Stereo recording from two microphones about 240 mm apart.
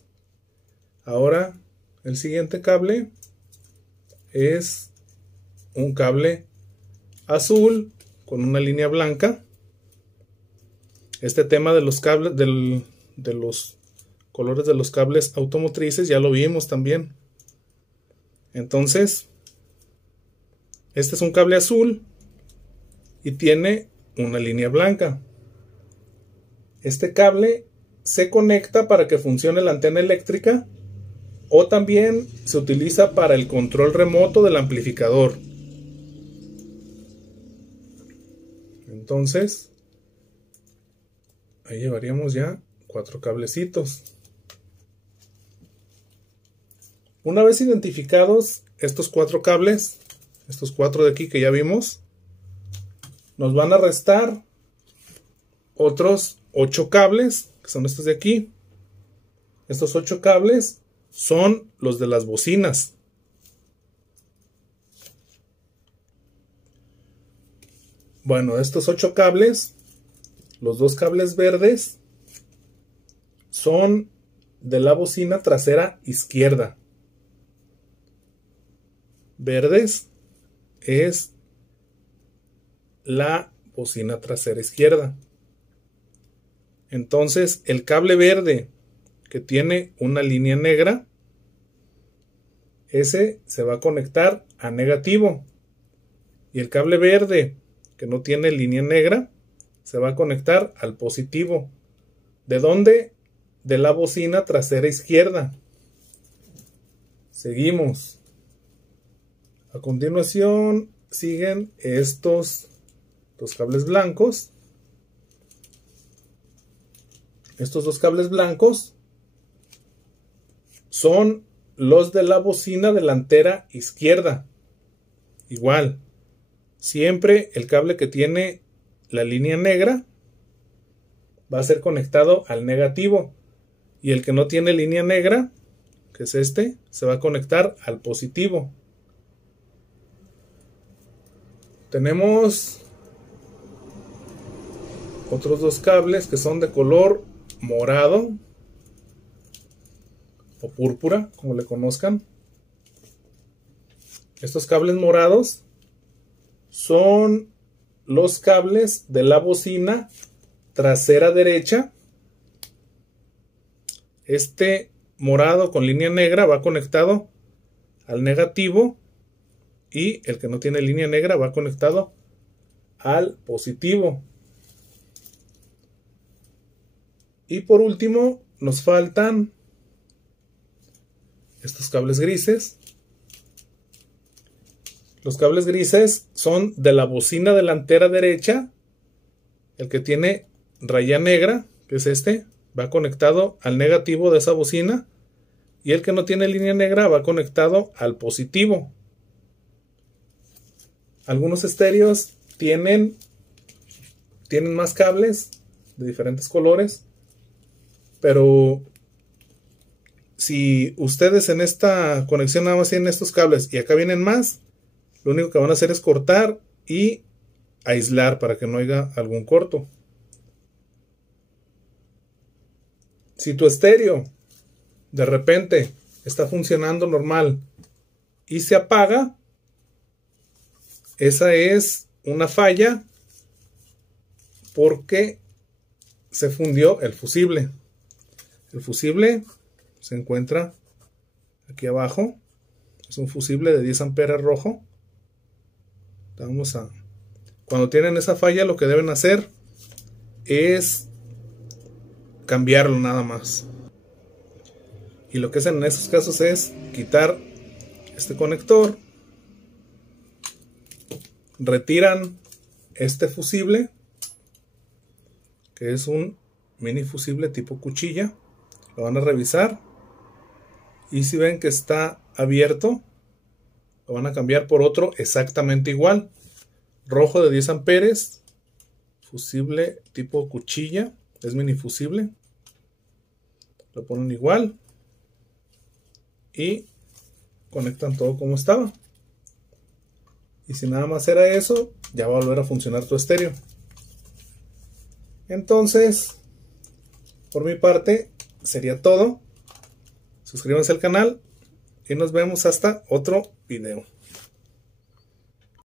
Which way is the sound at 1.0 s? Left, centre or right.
Centre.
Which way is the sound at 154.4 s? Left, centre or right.
Centre.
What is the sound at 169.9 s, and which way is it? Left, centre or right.
Speech, centre.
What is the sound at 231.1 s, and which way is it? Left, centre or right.
Speech, centre.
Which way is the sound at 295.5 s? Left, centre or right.
Centre.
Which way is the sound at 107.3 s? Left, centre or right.
Centre.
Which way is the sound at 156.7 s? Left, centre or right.
Centre.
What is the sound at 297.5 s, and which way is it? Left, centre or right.
Speech, centre.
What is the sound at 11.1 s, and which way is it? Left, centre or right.
Speech, centre.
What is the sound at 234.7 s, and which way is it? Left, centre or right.
Speech, centre.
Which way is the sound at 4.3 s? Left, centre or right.
Centre.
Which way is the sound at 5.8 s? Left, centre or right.
Centre.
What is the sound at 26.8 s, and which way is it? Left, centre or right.
Speech, centre.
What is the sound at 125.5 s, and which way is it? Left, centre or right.
Speech, centre.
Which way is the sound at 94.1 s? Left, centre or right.
Centre.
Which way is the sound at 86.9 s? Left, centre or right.
Centre.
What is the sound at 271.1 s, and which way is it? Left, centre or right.
Speech, centre.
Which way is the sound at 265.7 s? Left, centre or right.
Centre.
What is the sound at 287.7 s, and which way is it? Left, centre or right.
Speech, centre.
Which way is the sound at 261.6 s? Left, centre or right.
Centre.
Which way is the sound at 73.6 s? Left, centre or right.
Centre.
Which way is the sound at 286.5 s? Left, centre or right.
Centre.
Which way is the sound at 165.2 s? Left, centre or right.
Centre.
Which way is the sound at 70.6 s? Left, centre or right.
Centre.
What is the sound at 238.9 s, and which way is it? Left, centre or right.
Speech, centre.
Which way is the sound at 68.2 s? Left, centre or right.
Centre.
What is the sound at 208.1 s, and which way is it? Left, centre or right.
Speech, centre.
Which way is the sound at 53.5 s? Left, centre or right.
Centre.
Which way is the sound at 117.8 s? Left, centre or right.
Centre.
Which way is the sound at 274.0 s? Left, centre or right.
Centre.